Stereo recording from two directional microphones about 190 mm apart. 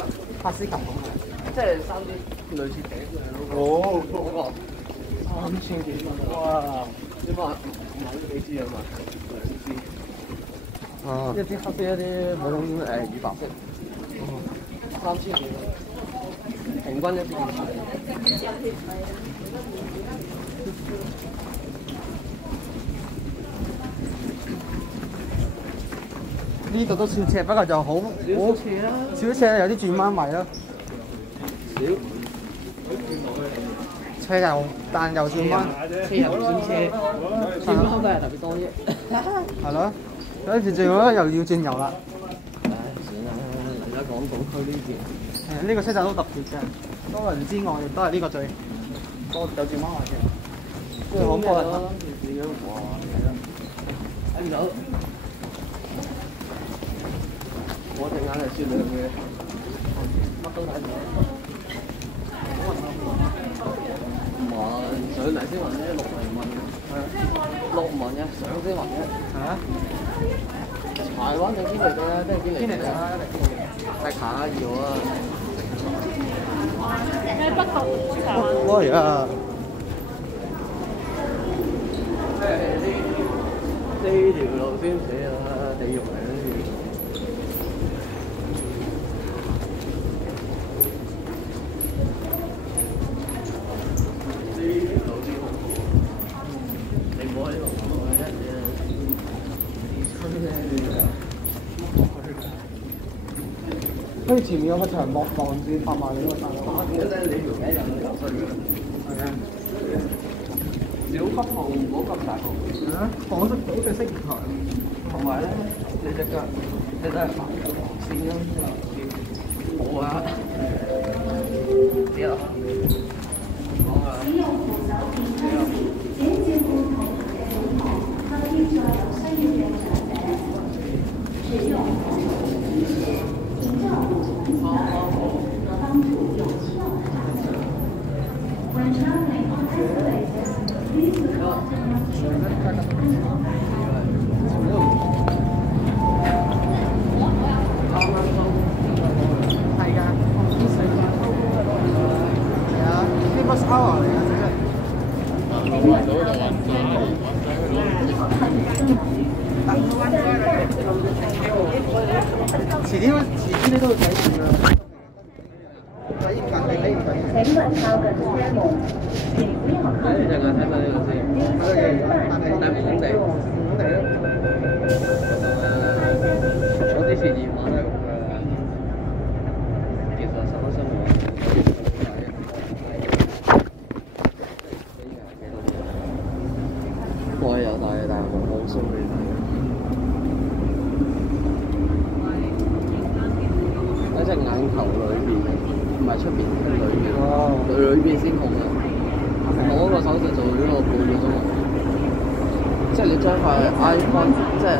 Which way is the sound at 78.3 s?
10° right (ahead or behind).